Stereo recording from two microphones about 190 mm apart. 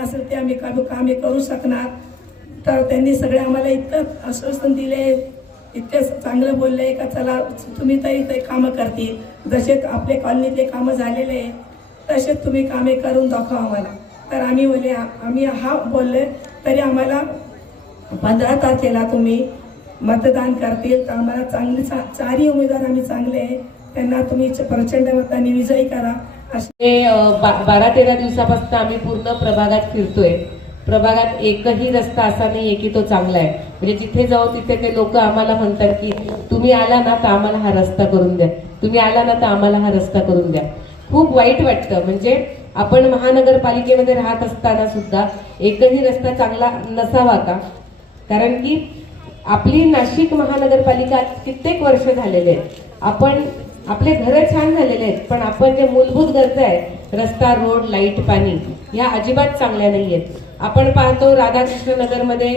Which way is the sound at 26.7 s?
25° left (ahead or behind).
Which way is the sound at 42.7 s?
25° left (ahead or behind).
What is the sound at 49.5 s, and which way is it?
A woman's voice, 25° left (ahead or behind).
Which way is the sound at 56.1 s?
25° left (ahead or behind).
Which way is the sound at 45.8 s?
25° left (ahead or behind).